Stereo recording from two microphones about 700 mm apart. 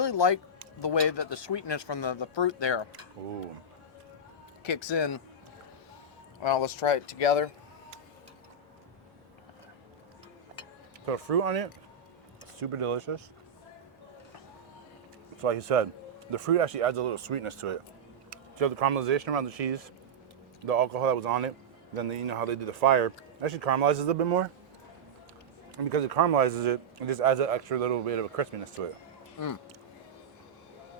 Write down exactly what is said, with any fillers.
really like the way that the sweetness from the, the fruit there Ooh. kicks in. Well, let's try it together. So fruit on it, super delicious. So like you said, the fruit actually adds a little sweetness to it. So you have the caramelization around the cheese, the alcohol that was on it, then the, you know how they did the fire, actually caramelizes it a bit more. And because it caramelizes it, it just adds an extra little bit of a crispiness to it. Mm.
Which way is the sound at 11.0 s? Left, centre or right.
Right.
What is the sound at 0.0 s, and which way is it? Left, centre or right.
Speech, left.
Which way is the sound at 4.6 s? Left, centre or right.
Left.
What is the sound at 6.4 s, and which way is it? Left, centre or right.
Speech, left.